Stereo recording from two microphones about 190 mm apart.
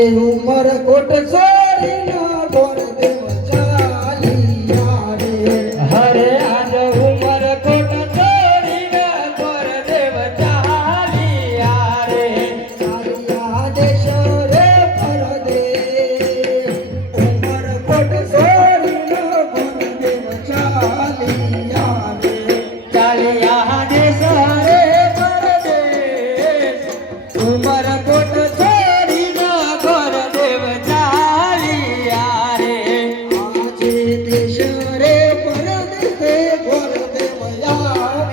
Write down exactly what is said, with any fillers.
ઉપર કોટ છોડીનો ગોરદેવ ચાલિયા રે હરે આજ ઉમર કોટ છોડીને ગોરદેવ ચાલિયા રે ચાલિયા દેશ રે પરદેશ ઉમર કોટ છોડીને ગોરદેવ ચાલિયા રે ચાલિયા દેશ રે પરદેશ ઉમર કોટ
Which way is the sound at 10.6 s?
30° right (ahead or behind).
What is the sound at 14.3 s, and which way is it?
Music, 30° right (ahead or behind).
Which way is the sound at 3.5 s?
30° right (ahead or behind).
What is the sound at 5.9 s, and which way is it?
Music, 30° right (ahead or behind).